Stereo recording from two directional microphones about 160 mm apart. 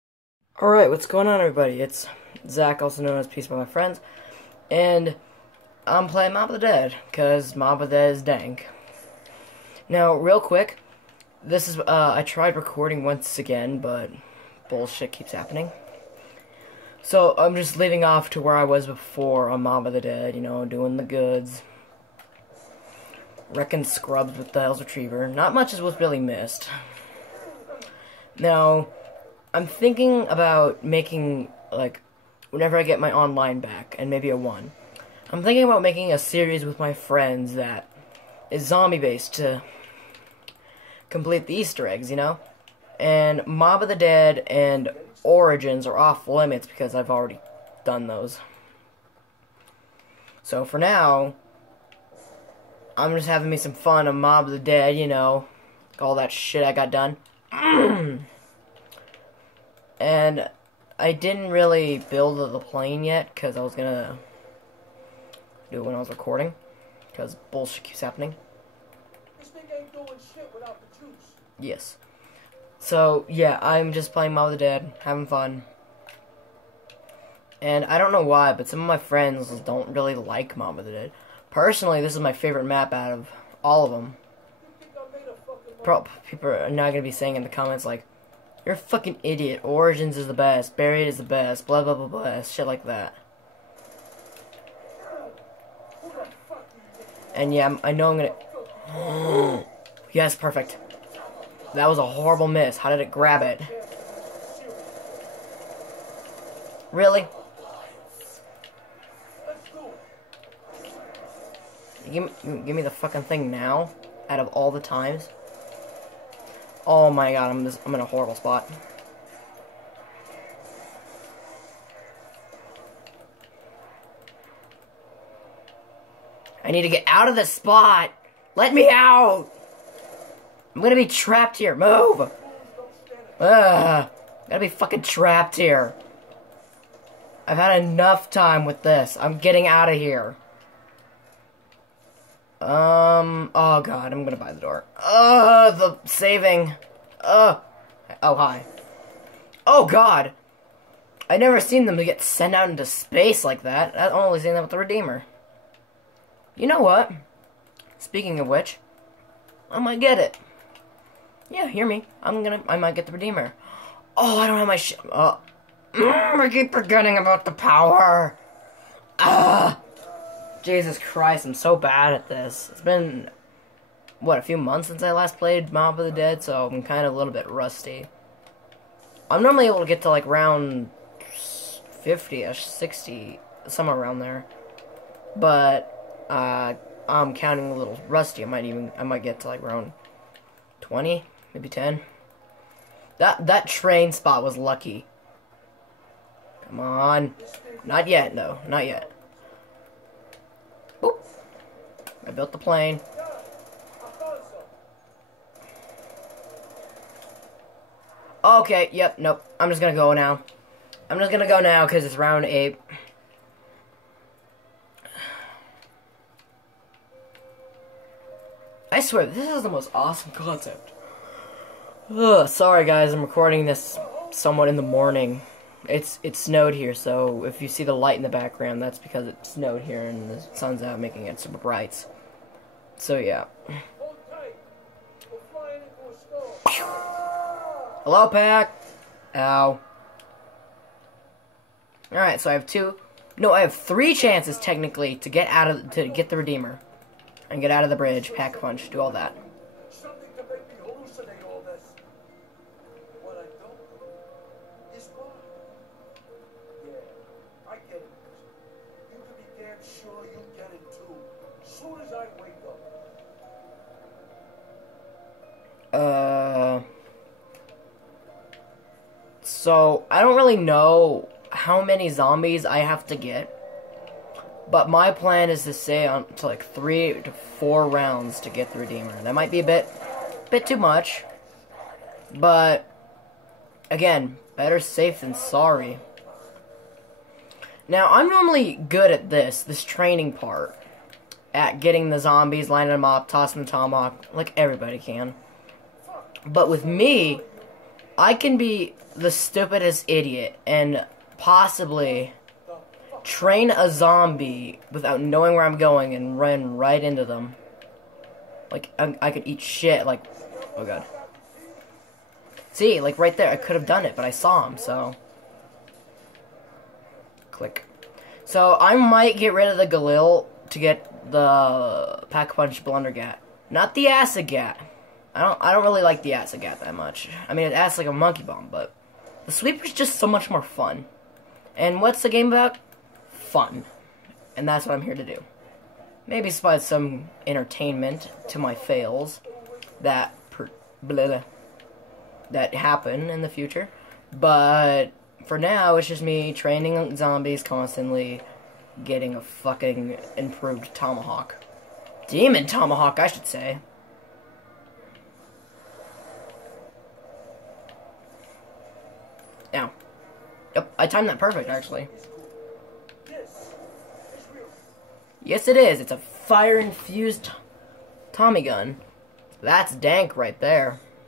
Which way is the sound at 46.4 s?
50° left (ahead or behind).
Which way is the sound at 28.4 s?
55° left (ahead or behind).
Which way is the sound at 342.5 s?
55° left (ahead or behind).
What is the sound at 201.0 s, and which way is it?
Speech, 55° left (ahead or behind).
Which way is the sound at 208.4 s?
55° left (ahead or behind).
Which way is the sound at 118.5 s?
55° left (ahead or behind).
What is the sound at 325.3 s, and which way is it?
Speech, 55° left (ahead or behind).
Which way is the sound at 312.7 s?
55° left (ahead or behind).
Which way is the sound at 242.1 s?
60° left (ahead or behind).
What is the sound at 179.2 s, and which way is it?
Speech, 55° left (ahead or behind).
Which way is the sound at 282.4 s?
55° left (ahead or behind).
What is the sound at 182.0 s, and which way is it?
Speech, 55° left (ahead or behind).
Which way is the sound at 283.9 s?
55° left (ahead or behind).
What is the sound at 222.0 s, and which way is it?
Speech, 45° left (ahead or behind).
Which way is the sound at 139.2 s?
55° left (ahead or behind).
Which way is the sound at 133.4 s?
55° left (ahead or behind).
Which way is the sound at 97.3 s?
55° left (ahead or behind).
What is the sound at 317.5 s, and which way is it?
Speech, 55° left (ahead or behind).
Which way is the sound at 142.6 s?
55° left (ahead or behind).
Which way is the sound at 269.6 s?
55° left (ahead or behind).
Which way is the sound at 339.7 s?
55° left (ahead or behind).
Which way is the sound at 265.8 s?
60° left (ahead or behind).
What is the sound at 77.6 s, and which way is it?
Speech, 55° left (ahead or behind).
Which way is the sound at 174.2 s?
60° left (ahead or behind).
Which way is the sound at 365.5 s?
55° left (ahead or behind).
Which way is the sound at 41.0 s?
50° left (ahead or behind).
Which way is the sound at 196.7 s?
55° left (ahead or behind).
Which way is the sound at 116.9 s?
60° left (ahead or behind).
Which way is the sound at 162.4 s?
55° left (ahead or behind).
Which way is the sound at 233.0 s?
55° left (ahead or behind).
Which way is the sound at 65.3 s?
50° left (ahead or behind).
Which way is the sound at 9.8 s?
55° left (ahead or behind).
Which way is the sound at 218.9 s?
50° left (ahead or behind).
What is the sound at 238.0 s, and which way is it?
Speech, 60° left (ahead or behind).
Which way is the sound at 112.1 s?
55° left (ahead or behind).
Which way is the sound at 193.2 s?
55° left (ahead or behind).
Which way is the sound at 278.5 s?
50° left (ahead or behind).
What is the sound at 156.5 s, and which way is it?
Speech, 60° left (ahead or behind).